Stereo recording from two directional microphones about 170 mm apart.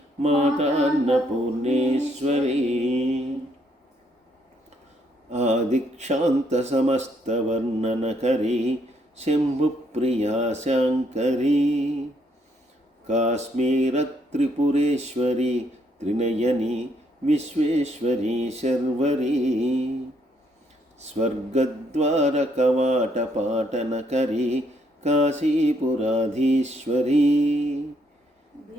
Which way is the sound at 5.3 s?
40° right (ahead or behind).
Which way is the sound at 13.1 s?
40° right (ahead or behind).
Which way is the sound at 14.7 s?
40° right (ahead or behind).